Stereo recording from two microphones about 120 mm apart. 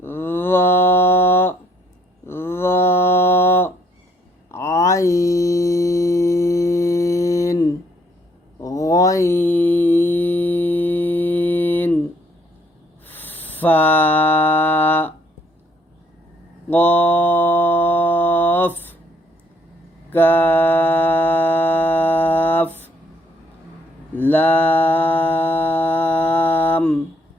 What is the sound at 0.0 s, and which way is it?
Mantra, 20° left (ahead or behind).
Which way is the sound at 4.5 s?
25° left (ahead or behind).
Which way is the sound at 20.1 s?
15° left (ahead or behind).